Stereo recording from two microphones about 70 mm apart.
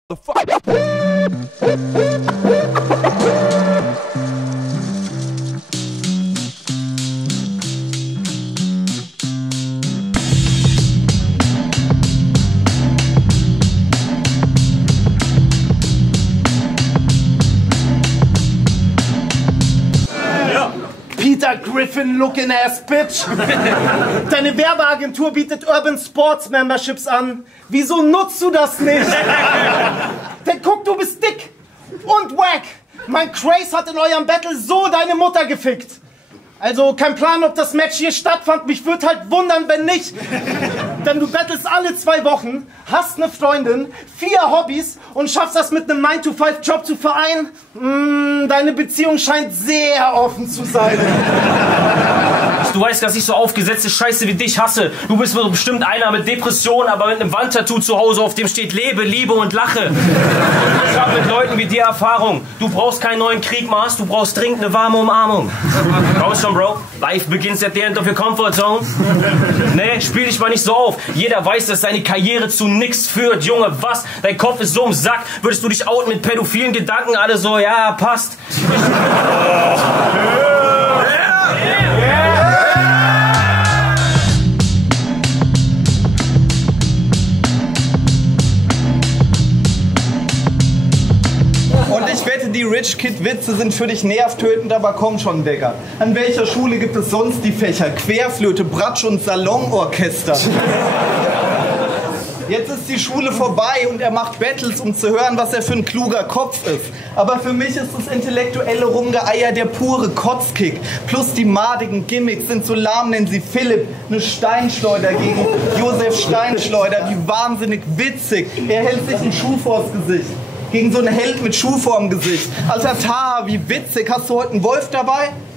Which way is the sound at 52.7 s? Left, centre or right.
Centre.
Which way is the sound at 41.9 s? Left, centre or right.
Centre.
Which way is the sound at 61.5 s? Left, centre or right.
Centre.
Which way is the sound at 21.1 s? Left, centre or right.
Centre.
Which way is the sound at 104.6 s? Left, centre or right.
Centre.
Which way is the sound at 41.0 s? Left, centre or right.
Right.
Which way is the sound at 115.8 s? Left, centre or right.
Centre.